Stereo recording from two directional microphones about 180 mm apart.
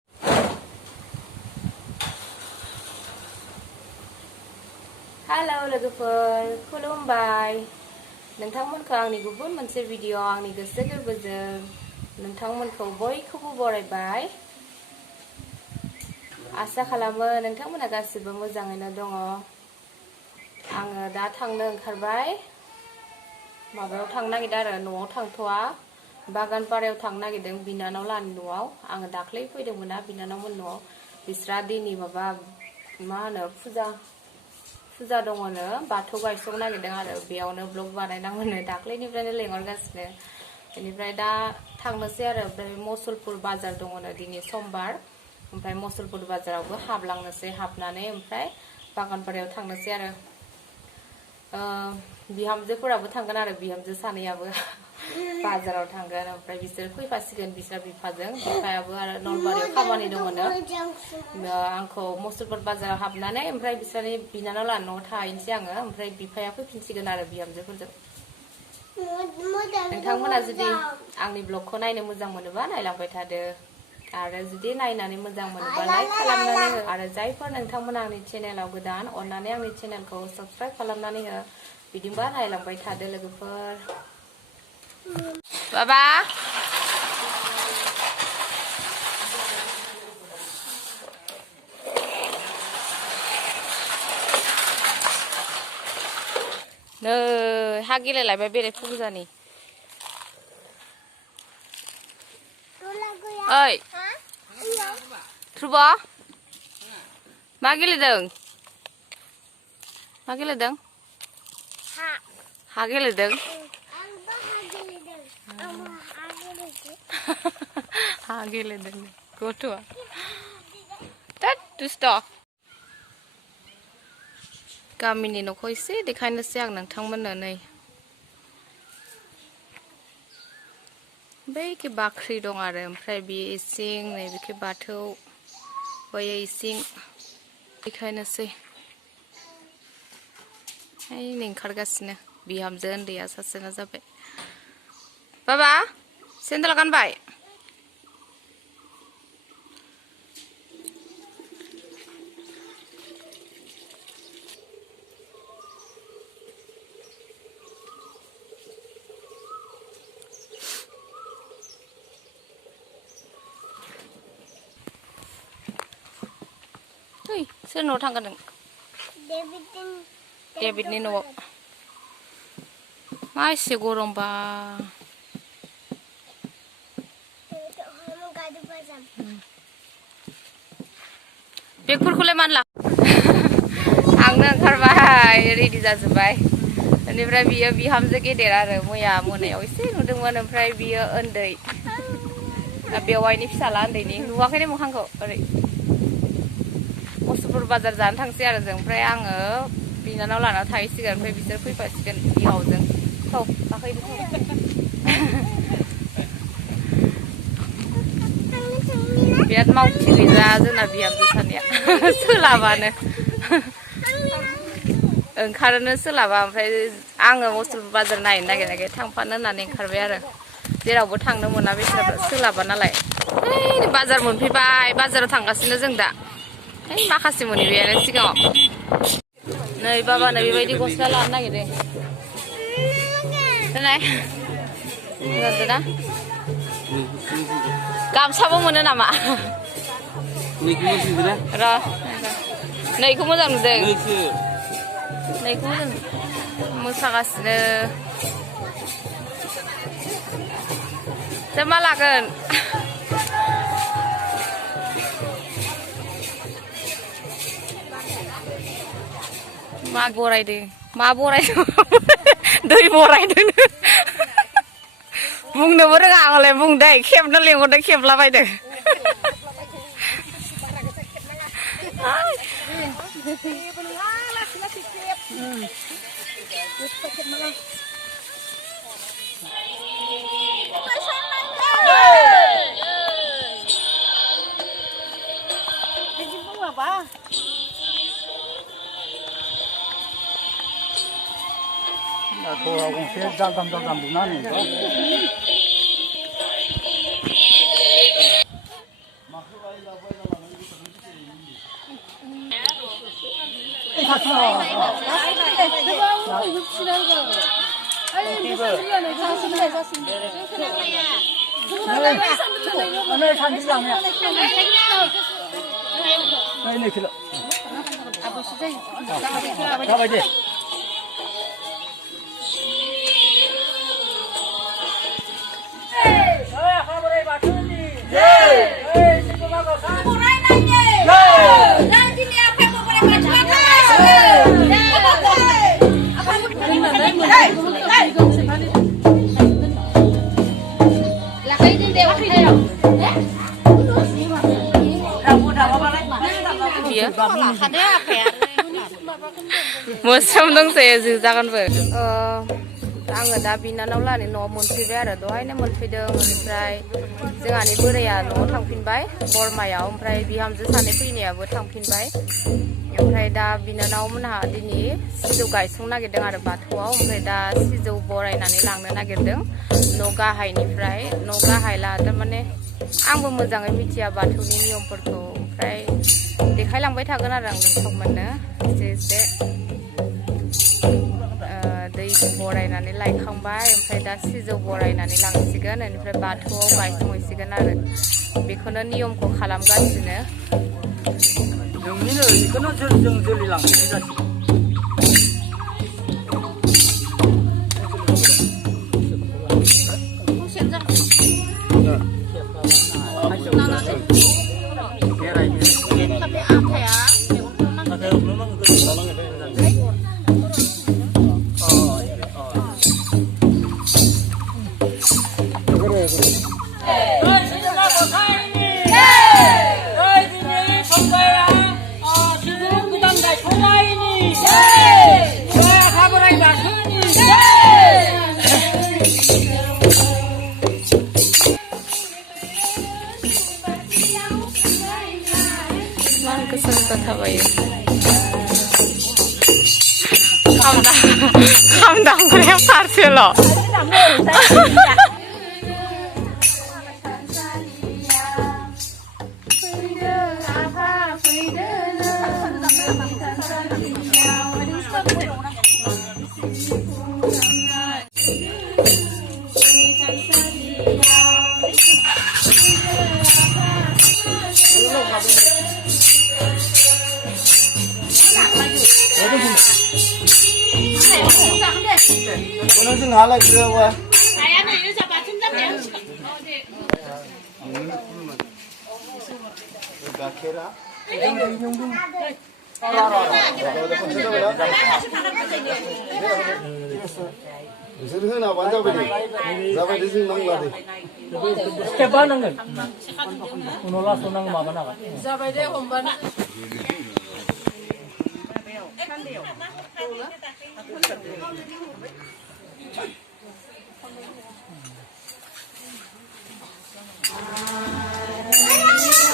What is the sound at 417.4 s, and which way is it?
Music, 20° left (ahead or behind).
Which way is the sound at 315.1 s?
20° left (ahead or behind).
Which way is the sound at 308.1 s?
5° right (ahead or behind).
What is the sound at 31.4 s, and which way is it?
Speech, 10° left (ahead or behind).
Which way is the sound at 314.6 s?
20° left (ahead or behind).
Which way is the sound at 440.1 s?
Centre (ahead or behind).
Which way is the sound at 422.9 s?
35° left (ahead or behind).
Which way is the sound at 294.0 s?
45° left (ahead or behind).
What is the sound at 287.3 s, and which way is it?
Music, 40° left (ahead or behind).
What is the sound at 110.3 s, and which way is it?
Speech, centre (ahead or behind).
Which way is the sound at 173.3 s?
Centre (ahead or behind).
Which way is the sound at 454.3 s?
10° left (ahead or behind).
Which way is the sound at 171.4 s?
5° left (ahead or behind).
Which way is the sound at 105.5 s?
Centre (ahead or behind).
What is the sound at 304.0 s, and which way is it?
Chatter, 20° left (ahead or behind).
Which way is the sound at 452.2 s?
5° right (ahead or behind).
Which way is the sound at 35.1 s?
10° left (ahead or behind).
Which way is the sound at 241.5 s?
5° left (ahead or behind).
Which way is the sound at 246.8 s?
Centre (ahead or behind).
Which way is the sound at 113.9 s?
40° left (ahead or behind).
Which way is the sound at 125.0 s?
Centre (ahead or behind).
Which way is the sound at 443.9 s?
Centre (ahead or behind).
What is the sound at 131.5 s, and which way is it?
Speech, 5° left (ahead or behind).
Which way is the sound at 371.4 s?
Centre (ahead or behind).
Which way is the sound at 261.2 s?
5° right (ahead or behind).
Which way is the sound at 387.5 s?
5° left (ahead or behind).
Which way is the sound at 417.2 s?
30° left (ahead or behind).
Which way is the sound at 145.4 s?
Centre (ahead or behind).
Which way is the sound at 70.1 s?
10° left (ahead or behind).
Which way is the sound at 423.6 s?
35° left (ahead or behind).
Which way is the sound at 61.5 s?
10° left (ahead or behind).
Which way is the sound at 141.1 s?
Centre (ahead or behind).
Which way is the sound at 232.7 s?
40° right (ahead or behind).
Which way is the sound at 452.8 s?
15° left (ahead or behind).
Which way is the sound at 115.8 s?
5° right (ahead or behind).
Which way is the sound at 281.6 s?
30° left (ahead or behind).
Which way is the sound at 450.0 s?
15° left (ahead or behind).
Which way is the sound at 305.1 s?
15° right (ahead or behind).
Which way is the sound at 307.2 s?
10° left (ahead or behind).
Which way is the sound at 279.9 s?
25° right (ahead or behind).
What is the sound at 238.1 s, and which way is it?
Speech, 5° left (ahead or behind).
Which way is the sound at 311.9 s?
20° left (ahead or behind).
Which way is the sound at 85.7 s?
Centre (ahead or behind).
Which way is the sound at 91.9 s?
10° left (ahead or behind).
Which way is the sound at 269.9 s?
10° right (ahead or behind).